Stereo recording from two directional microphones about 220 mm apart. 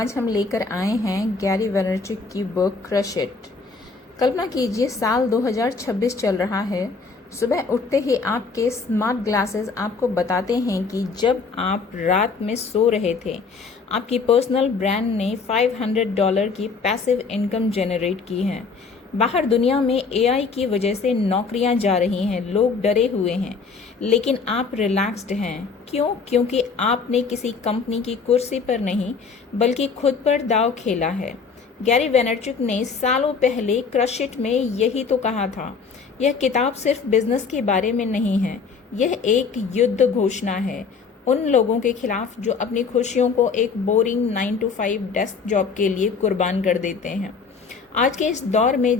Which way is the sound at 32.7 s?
30° left (ahead or behind).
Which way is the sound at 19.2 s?
30° left (ahead or behind).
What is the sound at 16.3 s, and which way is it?
A woman's voice, 30° left (ahead or behind).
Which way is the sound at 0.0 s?
15° left (ahead or behind).